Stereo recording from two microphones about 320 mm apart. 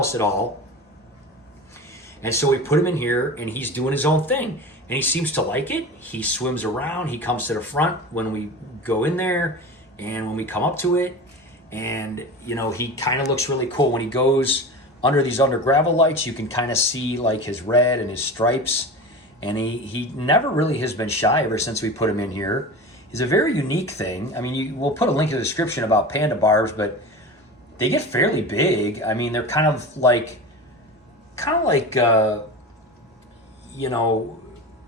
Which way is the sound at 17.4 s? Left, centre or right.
Centre.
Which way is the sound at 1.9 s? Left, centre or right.
Centre.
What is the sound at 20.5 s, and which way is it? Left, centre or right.
Speech, centre.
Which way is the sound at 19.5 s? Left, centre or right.
Left.